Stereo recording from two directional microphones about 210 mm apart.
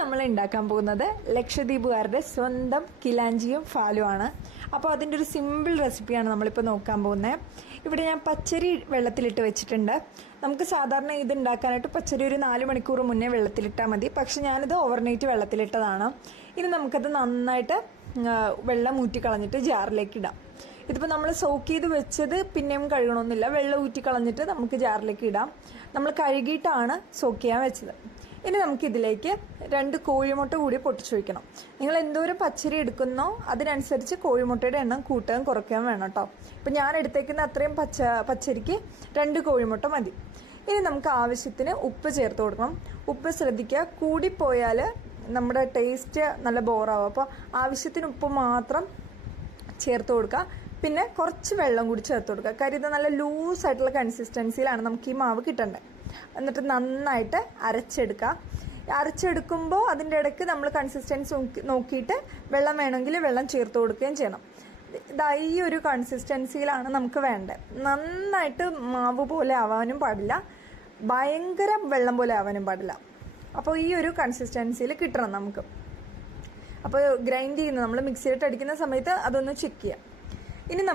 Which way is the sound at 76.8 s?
15° right (ahead or behind).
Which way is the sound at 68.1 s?
Centre (ahead or behind).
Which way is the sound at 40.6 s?
20° right (ahead or behind).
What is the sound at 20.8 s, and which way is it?
A woman's voice, 25° right (ahead or behind).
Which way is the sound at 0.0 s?
35° right (ahead or behind).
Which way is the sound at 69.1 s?
10° right (ahead or behind).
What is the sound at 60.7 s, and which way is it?
A woman's voice, 15° right (ahead or behind).